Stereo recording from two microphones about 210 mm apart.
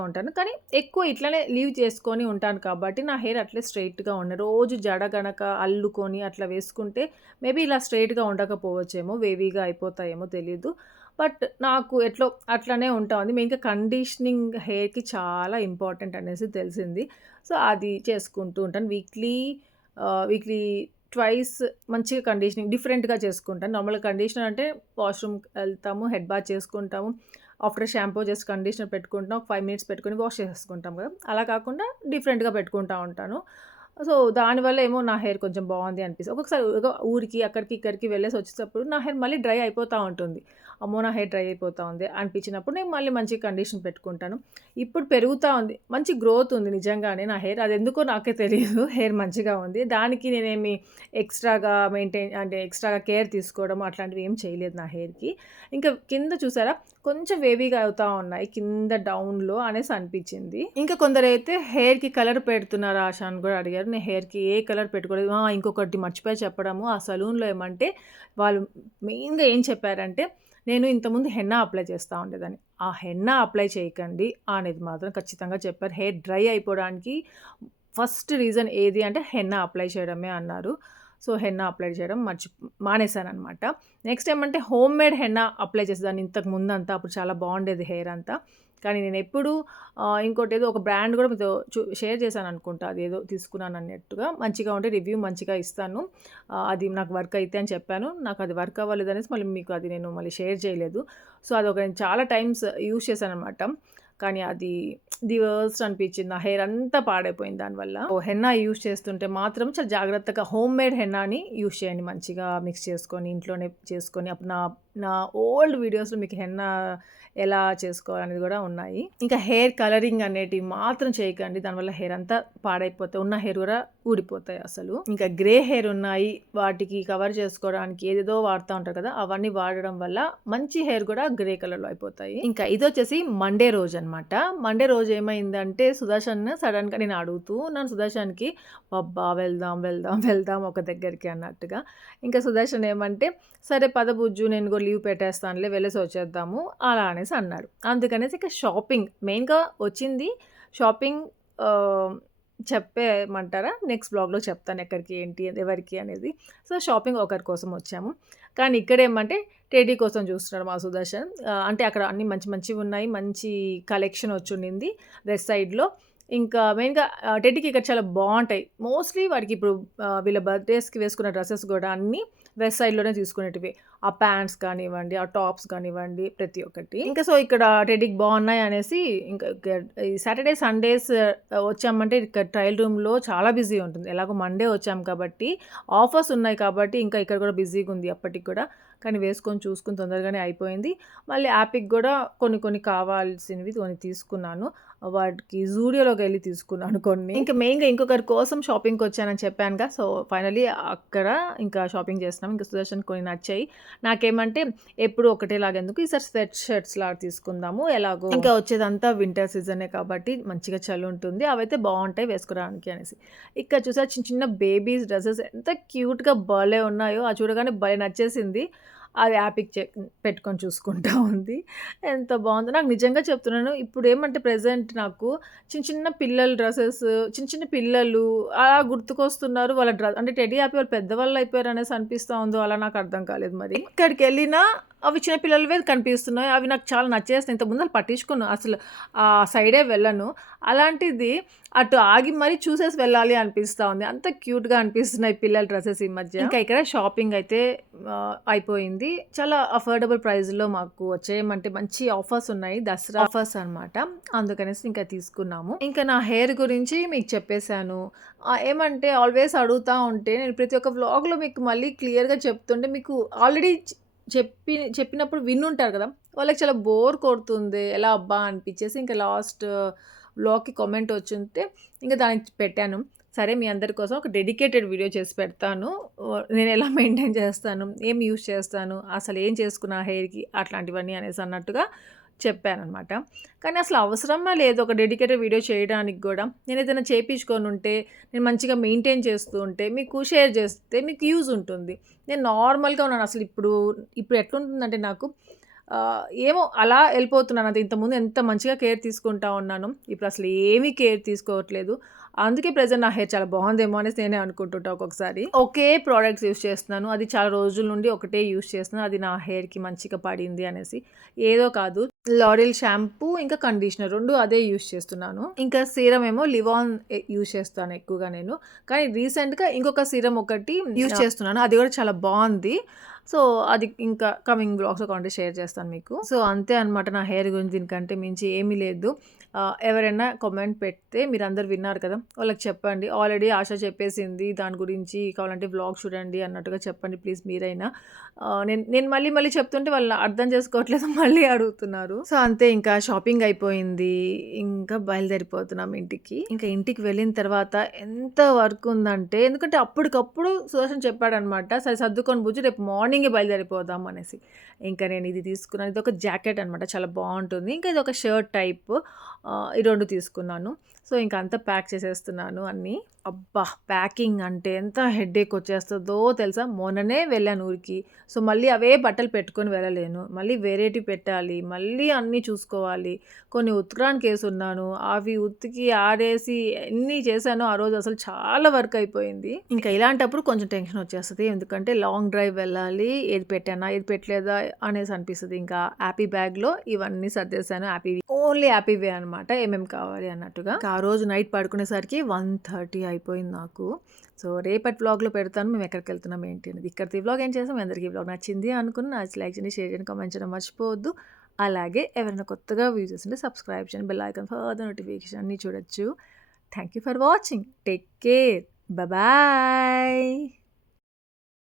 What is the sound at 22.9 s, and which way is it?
Speech, 15° right (ahead or behind).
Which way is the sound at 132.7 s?
10° right (ahead or behind).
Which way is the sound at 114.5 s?
10° right (ahead or behind).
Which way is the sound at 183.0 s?
10° right (ahead or behind).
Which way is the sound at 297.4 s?
15° right (ahead or behind).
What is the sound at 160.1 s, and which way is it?
A woman's voice, 10° right (ahead or behind).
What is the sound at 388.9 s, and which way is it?
Speech, 15° right (ahead or behind).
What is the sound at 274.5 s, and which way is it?
A woman's voice, 5° right (ahead or behind).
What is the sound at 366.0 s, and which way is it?
Speech, 10° right (ahead or behind).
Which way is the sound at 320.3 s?
15° right (ahead or behind).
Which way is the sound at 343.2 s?
10° right (ahead or behind).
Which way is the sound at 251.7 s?
20° right (ahead or behind).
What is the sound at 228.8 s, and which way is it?
Speech, 10° right (ahead or behind).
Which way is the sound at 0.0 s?
15° right (ahead or behind).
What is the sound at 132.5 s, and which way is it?
Speech, centre (ahead or behind).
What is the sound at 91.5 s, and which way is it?
Speech, 10° right (ahead or behind).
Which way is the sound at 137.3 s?
10° right (ahead or behind).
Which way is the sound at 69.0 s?
15° right (ahead or behind).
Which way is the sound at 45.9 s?
10° right (ahead or behind).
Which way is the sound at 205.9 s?
10° right (ahead or behind).